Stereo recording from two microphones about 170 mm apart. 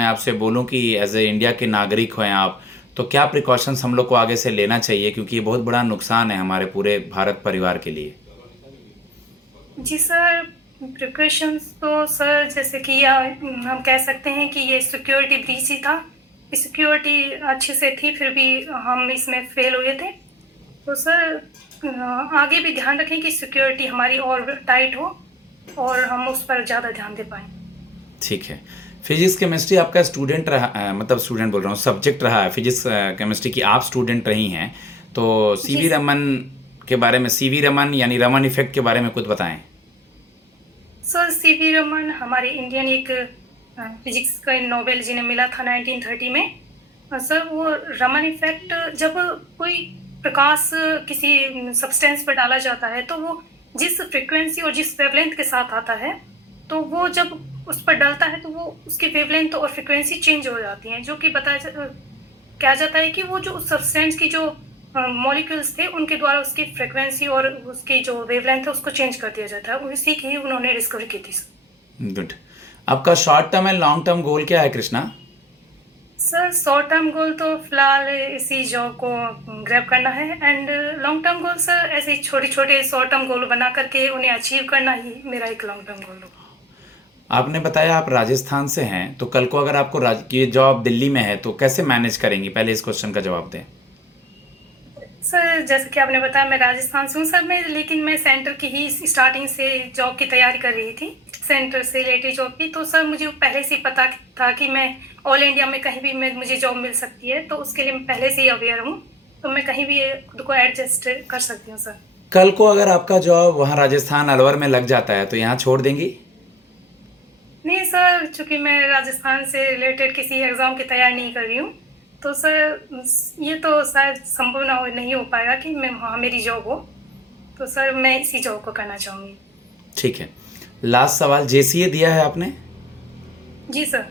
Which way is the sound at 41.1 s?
15° right (ahead or behind).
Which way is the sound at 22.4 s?
15° right (ahead or behind).